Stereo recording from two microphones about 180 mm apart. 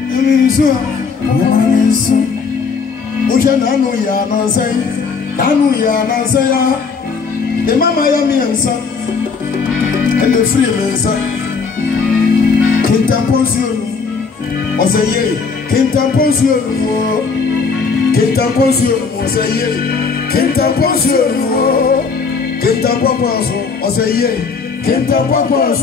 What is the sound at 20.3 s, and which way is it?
Music, 55° left (ahead or behind).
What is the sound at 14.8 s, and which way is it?
Music, 55° left (ahead or behind).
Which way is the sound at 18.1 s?
60° left (ahead or behind).